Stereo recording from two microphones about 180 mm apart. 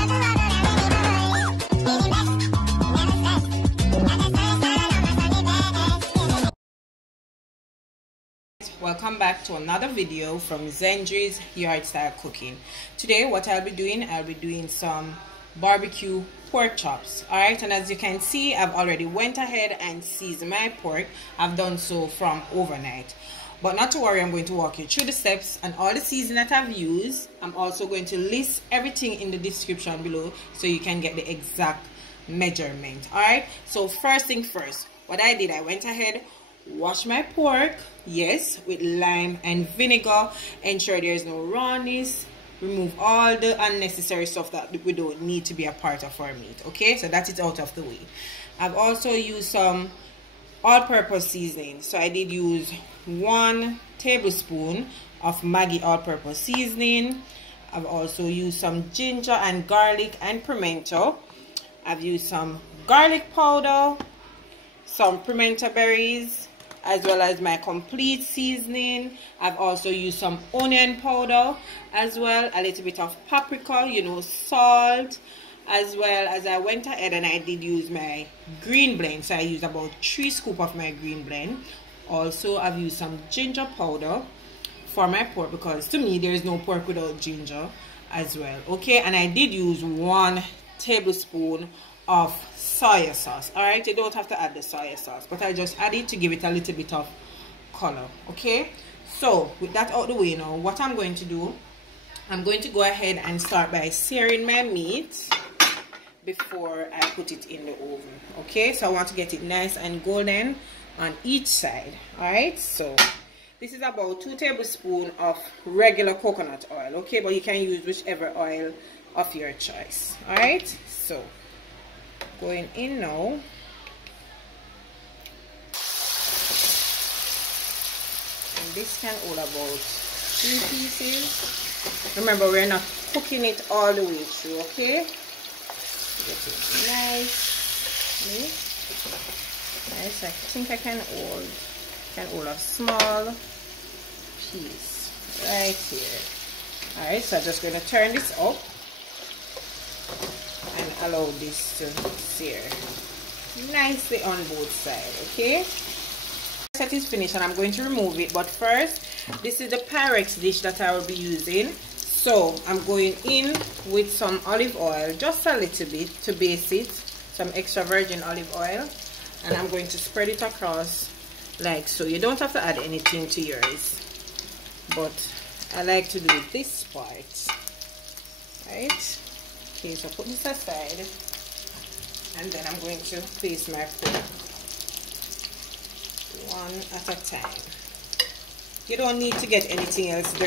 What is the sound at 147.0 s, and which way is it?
Speech, 25° left (ahead or behind).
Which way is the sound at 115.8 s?
45° left (ahead or behind).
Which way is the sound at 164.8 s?
5° left (ahead or behind).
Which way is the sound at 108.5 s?
50° left (ahead or behind).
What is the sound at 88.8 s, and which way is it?
A woman's voice, 45° left (ahead or behind).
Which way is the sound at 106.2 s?
45° left (ahead or behind).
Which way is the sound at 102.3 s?
55° left (ahead or behind).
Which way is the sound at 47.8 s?
60° left (ahead or behind).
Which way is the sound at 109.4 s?
35° left (ahead or behind).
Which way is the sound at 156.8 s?
15° left (ahead or behind).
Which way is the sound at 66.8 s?
35° left (ahead or behind).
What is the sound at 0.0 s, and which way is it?
Music, centre (ahead or behind).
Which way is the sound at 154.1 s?
40° left (ahead or behind).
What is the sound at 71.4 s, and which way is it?
A woman's voice, 45° left (ahead or behind).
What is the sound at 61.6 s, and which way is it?
A woman's voice, 45° left (ahead or behind).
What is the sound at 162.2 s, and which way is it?
Speech, 30° left (ahead or behind).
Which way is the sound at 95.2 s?
45° left (ahead or behind).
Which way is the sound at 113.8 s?
80° left.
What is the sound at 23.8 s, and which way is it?
A woman's voice, 50° left (ahead or behind).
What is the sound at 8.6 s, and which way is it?
A woman's voice, 45° left (ahead or behind).